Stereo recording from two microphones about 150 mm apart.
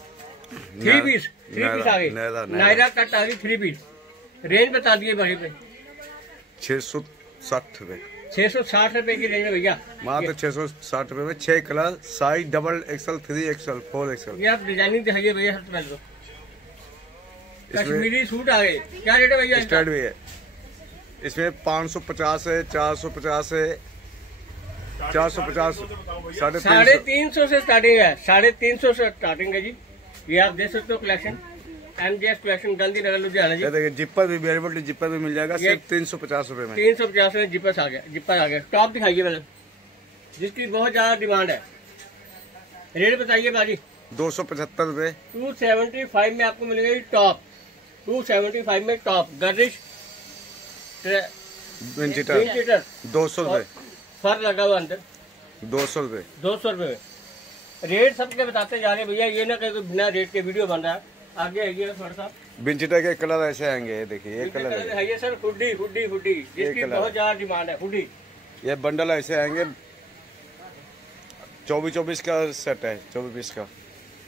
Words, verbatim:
Three piece three piece आ गए, Naira cut आ गई three piece. Range बता दिए भाई पे छह सौ साठ रुपए छह सौ साठ रुपए की रेंज में भैया, मात्र छह सौ साठ रुपए में छह colour, size double XL, three XL, four XL. ये आप डिजाइनिंग दिखाइए भैया सबसे पहले। कश्मीरी सूट आ गए, क्या रेट है भैया? स्टार्ट भी है इसमें पाँच सौ पचास है, चार सौ पचास है, चार सौ पचास, साढ़े तीन सौ से स्टार्टिंग है, साढ़े तीन सौ से स्टार्टिंग है जी। ये आप देख सकते हो collection, MGS collection, Gandhinagar Ludhiana जी। देखिए जिप्पर भी वेरिएबल जिप्पर भी मिल जाएगा सिर्फ तीन सौ पचास रूपये में। तीन सौ पचास में जिप्पर आ गया, जिप्पर आ गया। टॉप दिखाइए पहले, जिसकी बहुत ज्यादा डिमांड है। रेट बताइए बाजी। दो सौ पचहत्तर रूपये टू सेवेंटी फाइव में आपको मिलेगा टॉप, टू सेवेंटी फाइव में टॉप गर्दिश दो सौ रूपये फर लगा हुआ अंदर, दो सौ रूपये दो सौ रूपये रेट सबके बताते जा रहे हैं भैया। ये ना कहीं बिना रेट के वीडियो बन रहा है। आगे आइए थोड़ा सा, बिंचिटा के कलर ऐसे आएंगे, देखिए ये कलर है सर, हुडी हुडी हुडी जिसकी बहुत ज्यादा डिमांड है, हुडी। ये बंडल ऐसे आएंगे, चौबीस चौबीस का सेट है, चौबीस का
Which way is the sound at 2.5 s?
90° left.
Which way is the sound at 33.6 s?
15° right (ahead or behind).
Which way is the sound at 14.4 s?
90° left.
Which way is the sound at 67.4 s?
60° left (ahead or behind).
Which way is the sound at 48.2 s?
60° right (ahead or behind).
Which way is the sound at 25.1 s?
10° right (ahead or behind).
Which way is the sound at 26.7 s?
90° left.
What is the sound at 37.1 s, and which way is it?
Speech, 90° left.